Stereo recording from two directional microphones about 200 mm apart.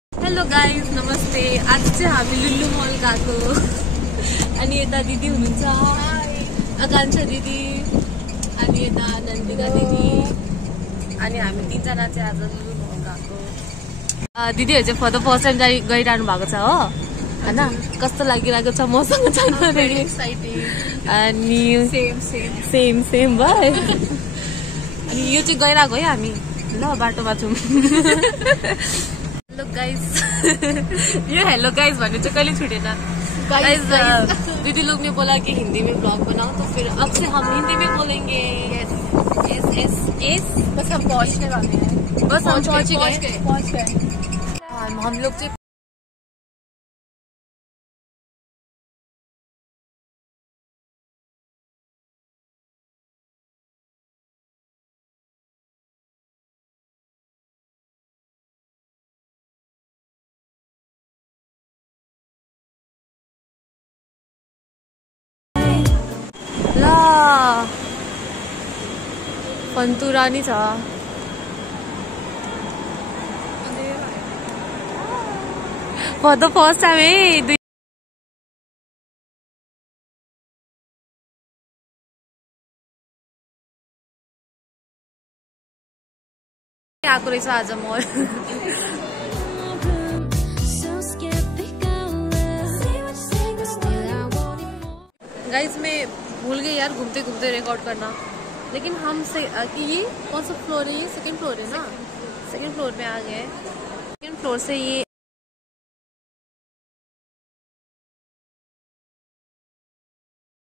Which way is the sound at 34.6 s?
20° right (ahead or behind).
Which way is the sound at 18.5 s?
35° left (ahead or behind).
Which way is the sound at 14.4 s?
5° left (ahead or behind).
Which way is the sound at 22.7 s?
40° left (ahead or behind).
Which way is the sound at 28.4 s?
Centre (ahead or behind).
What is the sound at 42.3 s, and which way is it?
Speech, 20° right (ahead or behind).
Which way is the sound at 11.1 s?
10° right (ahead or behind).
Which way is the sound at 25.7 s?
5° right (ahead or behind).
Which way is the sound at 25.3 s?
25° right (ahead or behind).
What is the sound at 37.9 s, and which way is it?
Vehicle, 35° right (ahead or behind).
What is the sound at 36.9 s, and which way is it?
Speech, 25° right (ahead or behind).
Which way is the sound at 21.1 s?
45° left (ahead or behind).